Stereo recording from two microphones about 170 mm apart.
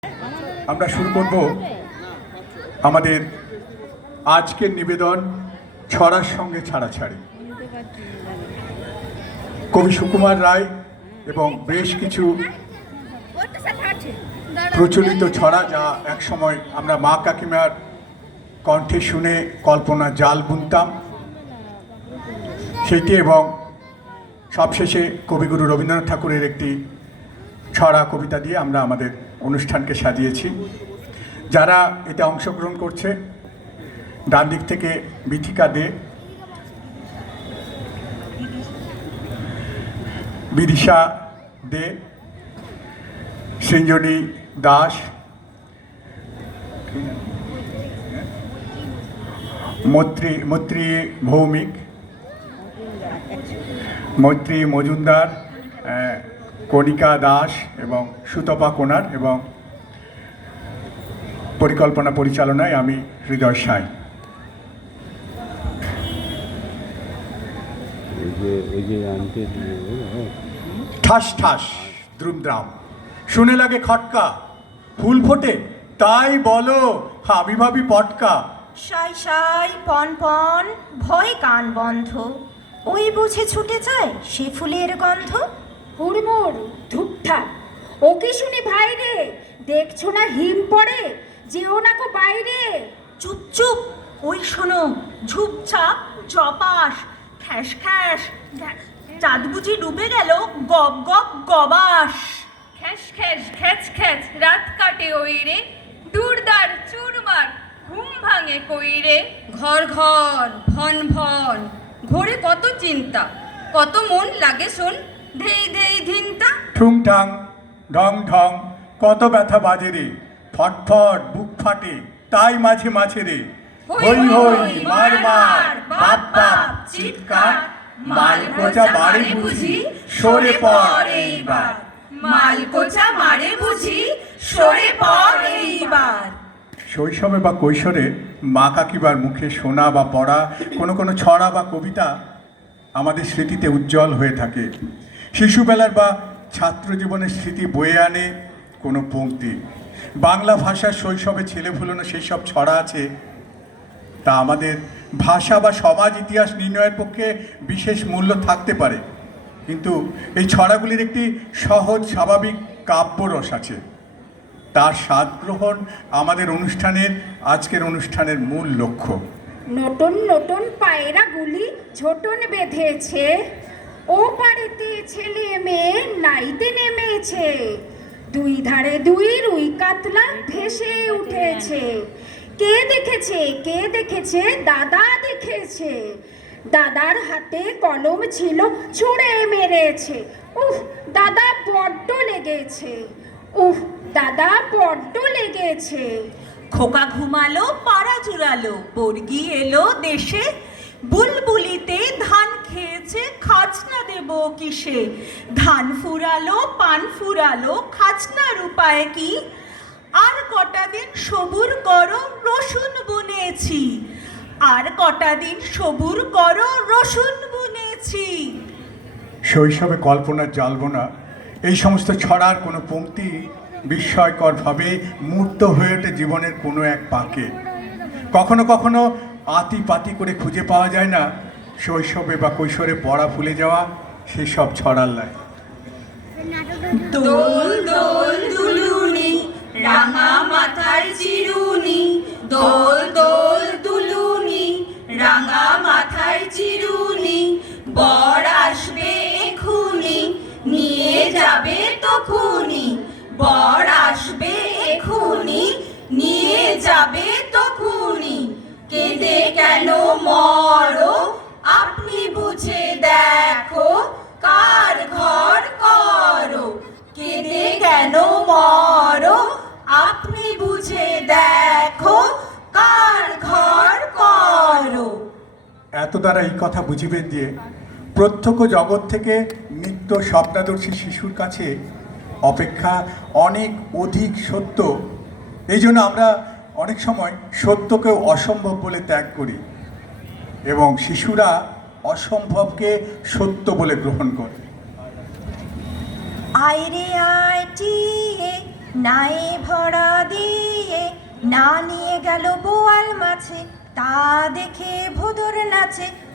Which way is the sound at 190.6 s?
20° left (ahead or behind).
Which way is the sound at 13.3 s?
90° right.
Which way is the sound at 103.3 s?
15° left (ahead or behind).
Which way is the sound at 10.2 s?
20° left (ahead or behind).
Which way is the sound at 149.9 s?
20° left (ahead or behind).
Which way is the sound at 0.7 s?
15° left (ahead or behind).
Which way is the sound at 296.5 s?
20° left (ahead or behind).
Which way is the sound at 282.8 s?
20° left (ahead or behind).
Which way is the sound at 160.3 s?
20° left (ahead or behind).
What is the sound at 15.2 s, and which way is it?
A man's voice, 20° left (ahead or behind).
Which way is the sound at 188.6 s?
25° left (ahead or behind).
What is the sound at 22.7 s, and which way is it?
A man's voice, 15° left (ahead or behind).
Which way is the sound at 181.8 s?
20° left (ahead or behind).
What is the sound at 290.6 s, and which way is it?
Female singing, 20° left (ahead or behind).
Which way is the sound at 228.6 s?
25° left (ahead or behind).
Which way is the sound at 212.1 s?
25° left (ahead or behind).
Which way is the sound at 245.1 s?
20° left (ahead or behind).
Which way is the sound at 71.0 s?
15° left (ahead or behind).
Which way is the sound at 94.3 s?
15° left (ahead or behind).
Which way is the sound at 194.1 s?
25° left (ahead or behind).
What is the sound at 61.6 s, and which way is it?
A man's voice, 10° left (ahead or behind).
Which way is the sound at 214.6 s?
25° left (ahead or behind).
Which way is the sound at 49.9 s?
10° left (ahead or behind).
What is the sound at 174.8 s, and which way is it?
A woman's voice, 20° left (ahead or behind).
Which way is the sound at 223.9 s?
25° left (ahead or behind).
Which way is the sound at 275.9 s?
20° left (ahead or behind).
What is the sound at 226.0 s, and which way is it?
A woman's voice, 20° left (ahead or behind).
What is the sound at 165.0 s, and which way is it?
A woman's voice, 20° left (ahead or behind).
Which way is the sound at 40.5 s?
10° left (ahead or behind).